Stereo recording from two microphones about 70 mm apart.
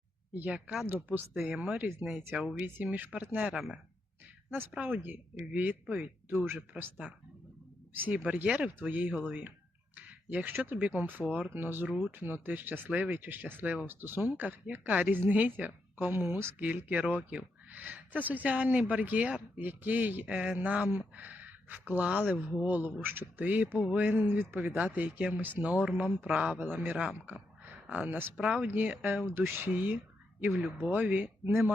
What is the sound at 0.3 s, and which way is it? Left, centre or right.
Speech, right.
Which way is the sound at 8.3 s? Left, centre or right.
Centre.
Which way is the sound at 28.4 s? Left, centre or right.
Centre.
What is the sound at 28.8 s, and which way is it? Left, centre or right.
Speech, right.